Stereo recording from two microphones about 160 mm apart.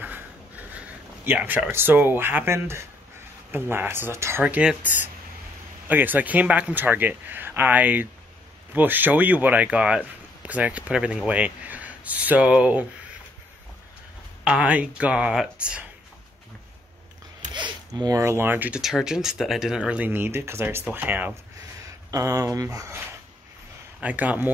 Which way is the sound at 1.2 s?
10° right (ahead or behind).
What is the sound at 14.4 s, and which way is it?
Speech, 5° right (ahead or behind).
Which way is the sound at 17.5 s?
30° right (ahead or behind).